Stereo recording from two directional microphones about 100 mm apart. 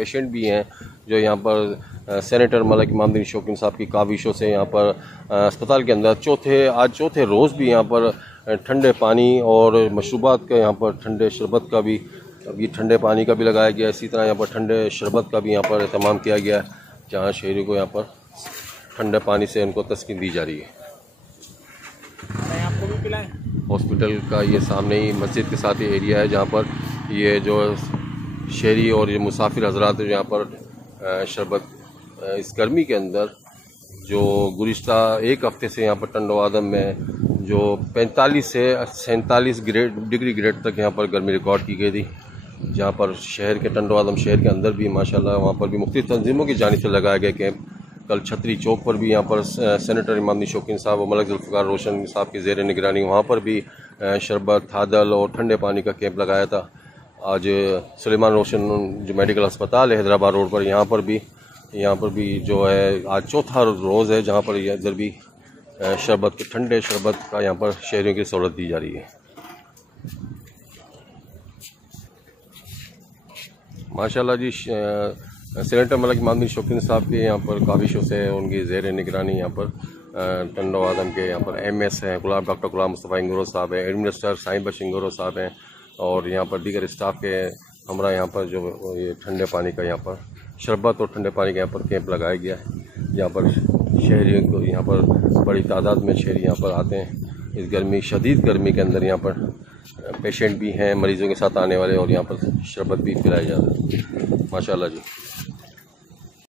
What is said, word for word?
Patient भी हैं जो यहाँ पर सेनेटर मलिक इमामुद्दीन शौकीन साहब की काविशों से यहाँ पर अस्पताल के अंदर चौथे आज चौथे रोज़ भी यहाँ पर ठंडे पानी और मशरूबात का यहाँ पर ठंडे शरबत का भी अभी ठंडे पानी का भी लगाया गया। इसी तरह यहाँ पर ठंडे शरबत का भी यहाँ पर एहतमाम किया गया है, जहाँ शहरी को यहाँ पर ठंडे पानी से उनको तस्कीन दी जा रही है। आपको भी पिलाएं। हॉस्पिटल का ये सामने ही मस्जिद के साथ ही एरिया है जहाँ पर ये जो शहरी और ये मुसाफिर हजरात जो यहाँ पर शरबत इस गर्मी के अंदर जो गुज़िश्ता एक हफ़्ते से यहाँ पर टंडो आदम में जो पैंतालीस से सैंतालीस ग्रेड डिग्री ग्रेड तक यहाँ पर गर्मी रिकॉर्ड की गई थी, जहाँ पर शहर के टंडो आदम शहर के अंदर भी माशाल्लाह वहाँ पर भी मुख्तलिफ तंजीमों की जानिब से लगाया गया कैंप। कल छतरी चौक पर भी यहाँ पर सेनेटर इमामुद्दीन शौकीन साहब और मलिक जुल्फ़िकार रोशन साहब की ज़ेर निगरानी वहाँ पर भी शरबत थादल और ठंडे पानी का कैंप लगाया था। आज सुलेमान रोशन जो मेडिकल अस्पताल है हैदराबाद रोड पर, यहाँ पर भी यहाँ पर भी जो है आज चौथा रोज़ है जहाँ पर इधर भी शरबत के ठंडे शरबत का यहाँ पर शहरियों की सहूलत दी जा रही है। माशाल्लाह जी सेनेटर मलिक इमामुद्दीन शौकीन साहब के यहाँ पर काविशों से उनकी ज़ेर निगरानी यहाँ पर टंडो आदम के यहाँ पर एम एस हैं गुलाम डॉक्टर गुलाम मुस्तफ़ा इंगोरो साहब हैं, एडमिनिस्टर साइं बख्श इंगोरो साहब हैं और यहाँ पर दीगर स्टाफ के हमरा यहाँ पर जो ये ठंडे पानी का यहाँ पर शरबत और ठंडे पानी का यहाँ पर कैंप लगाया गया है। यहाँ पर शहरियों को यहाँ पर बड़ी तादाद में शहरी यहाँ पर आते हैं इस गर्मी शदीद गर्मी के अंदर। यहाँ पर पेशेंट भी हैं मरीज़ों के साथ आने वाले और यहाँ पर शरबत भी पिलाया जा रहा है। माशाल्लाह जी।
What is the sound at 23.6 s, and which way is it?
Speech, 5° right (ahead or behind).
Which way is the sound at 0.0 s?
Centre (ahead or behind).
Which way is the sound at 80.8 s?
15° left (ahead or behind).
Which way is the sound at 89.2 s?
30° left (ahead or behind).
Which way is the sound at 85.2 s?
20° left (ahead or behind).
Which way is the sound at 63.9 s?
5° left (ahead or behind).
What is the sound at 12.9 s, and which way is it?
Speech, 20° right (ahead or behind).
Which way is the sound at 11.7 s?
Centre (ahead or behind).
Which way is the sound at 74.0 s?
5° left (ahead or behind).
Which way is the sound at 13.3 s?
Centre (ahead or behind).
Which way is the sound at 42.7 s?
10° left (ahead or behind).